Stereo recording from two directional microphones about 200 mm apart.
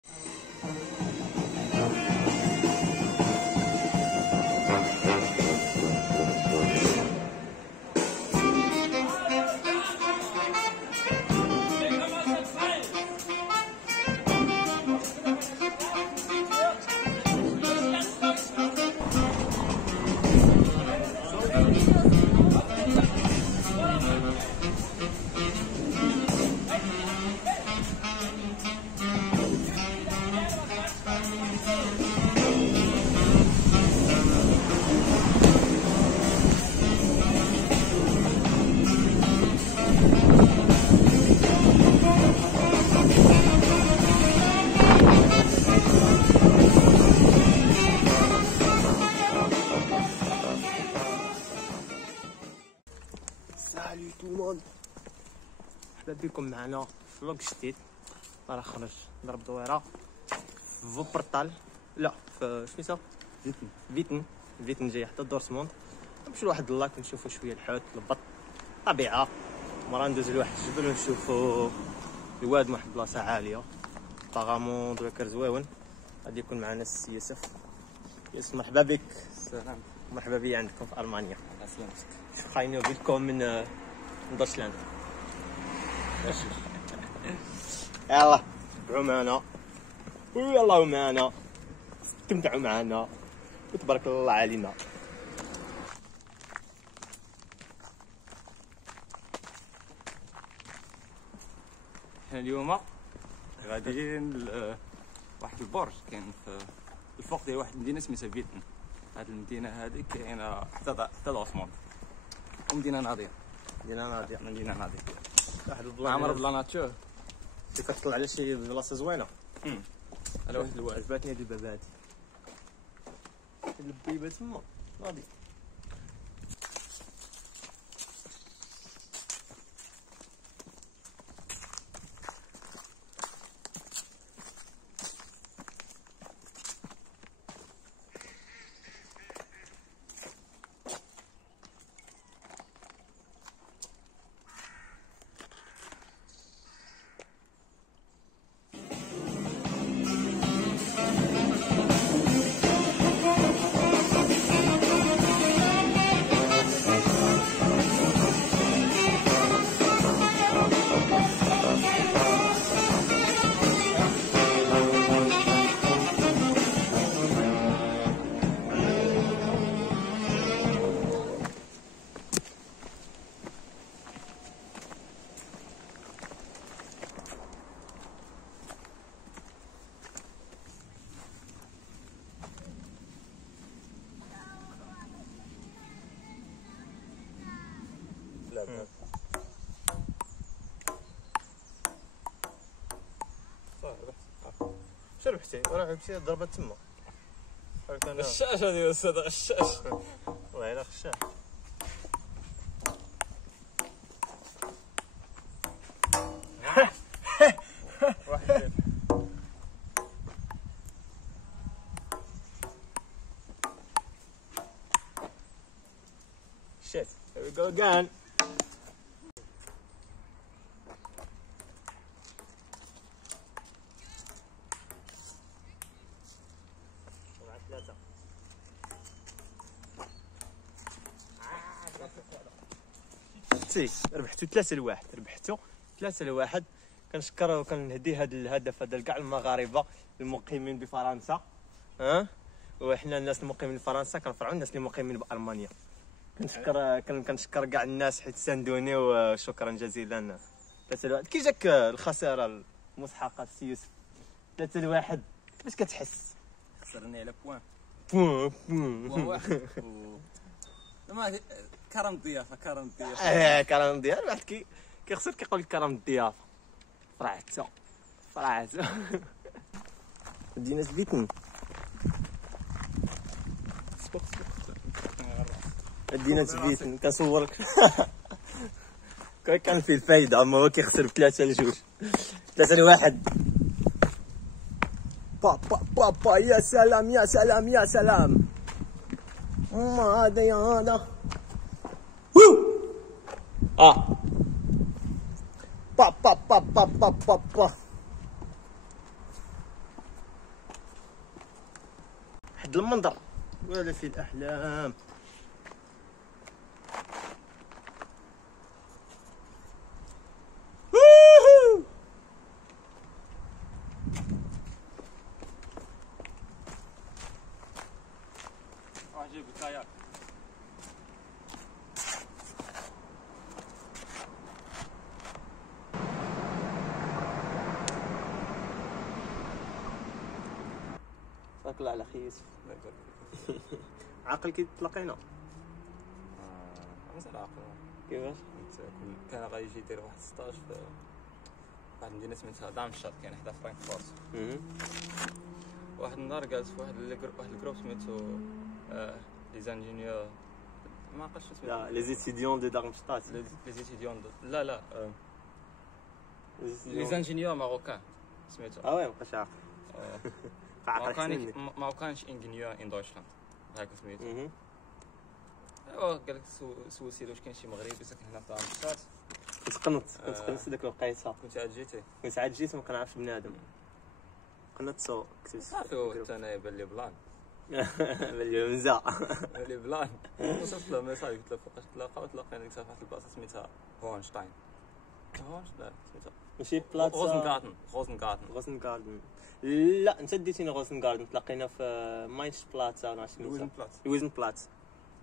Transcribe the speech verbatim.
Salut tout le monde. مرحبا بكم معنا في فلوق جديد. راه خرج ضرب دويره في فوبرطال، لا في سميتها فيتن فيتن فيتن جاي حتى دورتموند. نمشيو لواحد اللاك نشوفو شويه الحوت البط طبيعه، مرة ندوزو لواحد الجبل ونشوفو الواد من واحد البلاصه عاليه طاغاموند وكر زويون. غادي يكون معنا السي يوسف. يوسف مرحبا بك. السلام. مرحبا بيا عندكم في المانيا. الله يسلمك. خاينين بكم من دوشلاند. يلا تبعوا معنا ويلا معنا استمتعوا معنا وتبارك الله علينا. حنا اليوم غاديين لواحد البرج كاين في الفوق ديال واحد المدينه سميتها فيتن. هاد المدينه هذه كاينه حتى حتى دورتموند، ومدينه ناضيه مدينه ناضيه مدينه ناضيه واحد البلاصه عامره بلا ناتور. كي كتطلع على شي بلاصه زوينه. امم على واحد الواد عجباتني هاد الباب هادي، البيبه تما ناضي. شنو ربحتي؟ راه ربحتي ضربات تما. غشاش هادي يا استاذ، غشاش. والله الا غشاش. واحد Shit, there we go again. That's up. ربحتوا ثلاثة لواحد ربحتوا ثلاثة لواحد كنشكر وكنهدي هذا الهدف هذا لكاع المغاربة المقيمين بفرنسا ها وحنا الناس المقيمين بفرنسا كنفرحوا الناس اللي مقيمين بألمانيا كنشكر كنشكر كاع الناس حيت ساندوني وشكرا جزيلا. ثلاثة لواحد كي جاك الخسارة المسحقة السي يوسف؟ ثلاثة لواحد كيفاش كتحس؟ خسرني على بوان بوان بوان واحد زعما كرم الضيافه كرم الضيافه اه كرم الضيافه الواحد كي كيخسر كيقول لك كرم الضيافه فرحت فرحت دينا سبيتني سبق سبق دينا سبيتني كنصورك كان فيه الفايده اما هو كيخسر بثلاثه لجوج ثلاثه لواحد. بابا بابا يا سلام يا سلام يا سلام ما هذا يا هذا اه بابا بابا بابا بابا حد المنظر ولا في الاحلام. جيب الكاياك تبارك الله على خي يوسف الله يبارك فيك. عاقل كي تلاقينا؟ مازال عاقل. كيفاش؟ كان غيجي يدير واحد ستاج في واحد المدينة سميتها دارمشتات كاين حدا فرانكفورت. واحد النهار جالس في واحد واحد الجروب سميتو لي زانجينيور ما عقلتش سميتو لا لي ستوديون دو دارمشتات لي ستوديون لا لا لي زانجينيور ماروكان سميتو. اه وي مابقاش عاقل. ما كانش ما كانش انجينيور ان دويتشلاند هكا سميتو. ايوا قال لك سولتي واش كاين شي مغربي ساكن هنا في دارمشتات كنت كنت كنت ديك الوقيته كنت عاد جيتي كنت عاد جيت ما كنعرفش بنادم قلت سو كتبت صافي حتى انايا بان لي بلان بان لي مزا بان لي بلان وصلت له ميساج قلت له فوقاش تلاقاو تلاقينا ديك الساعه في واحد البلاصه سميتها هورنشتاين هورنش لا سميتها ماشي بلاصه روزنغارتن روزنغارتن روزنغارتن لا انت ديتينا روزنغارتن تلاقينا في ماينش بلاصه ولا شنو سميتها ويزن بلاص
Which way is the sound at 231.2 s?
20° right (ahead or behind).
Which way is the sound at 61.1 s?
5° right (ahead or behind).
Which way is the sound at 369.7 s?
10° right (ahead or behind).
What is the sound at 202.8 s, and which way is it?
Chop, centre (ahead or behind).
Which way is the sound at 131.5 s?
10° left (ahead or behind).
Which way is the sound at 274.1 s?
45° right (ahead or behind).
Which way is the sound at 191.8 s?
25° left (ahead or behind).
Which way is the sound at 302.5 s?
5° right (ahead or behind).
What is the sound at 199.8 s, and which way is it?
Speech, 5° right (ahead or behind).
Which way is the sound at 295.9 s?
15° right (ahead or behind).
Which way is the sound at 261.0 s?
15° right (ahead or behind).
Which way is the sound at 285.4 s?
15° right (ahead or behind).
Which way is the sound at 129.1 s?
25° left (ahead or behind).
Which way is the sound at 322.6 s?
Centre (ahead or behind).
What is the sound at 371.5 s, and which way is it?
A man's voice, 10° left (ahead or behind).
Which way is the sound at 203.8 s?
40° left (ahead or behind).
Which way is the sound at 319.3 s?
Centre (ahead or behind).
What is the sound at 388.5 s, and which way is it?
Speech, 10° right (ahead or behind).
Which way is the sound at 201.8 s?
40° left (ahead or behind).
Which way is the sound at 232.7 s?
25° right (ahead or behind).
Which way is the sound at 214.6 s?
35° left (ahead or behind).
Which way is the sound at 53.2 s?
10° right (ahead or behind).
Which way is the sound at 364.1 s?
10° right (ahead or behind).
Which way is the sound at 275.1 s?
35° right (ahead or behind).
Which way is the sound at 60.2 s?
5° right (ahead or behind).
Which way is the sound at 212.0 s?
5° right (ahead or behind).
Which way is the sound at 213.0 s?
50° left (ahead or behind).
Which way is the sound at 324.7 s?
Centre (ahead or behind).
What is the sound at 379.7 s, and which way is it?
Speech, 10° left (ahead or behind).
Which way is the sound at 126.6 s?
30° left (ahead or behind).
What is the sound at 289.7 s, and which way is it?
Speech, 15° right (ahead or behind).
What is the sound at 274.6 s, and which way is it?
Boat, 20° right (ahead or behind).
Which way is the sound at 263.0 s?
Centre (ahead or behind).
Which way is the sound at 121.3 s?
15° right (ahead or behind).